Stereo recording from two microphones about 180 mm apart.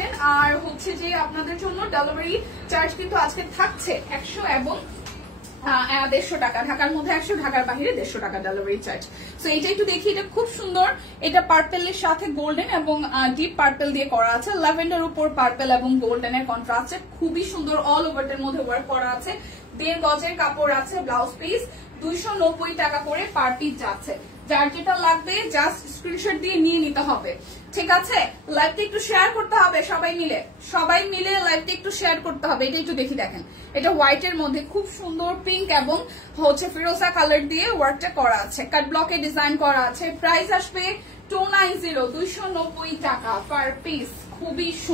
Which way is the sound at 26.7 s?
20° left (ahead or behind).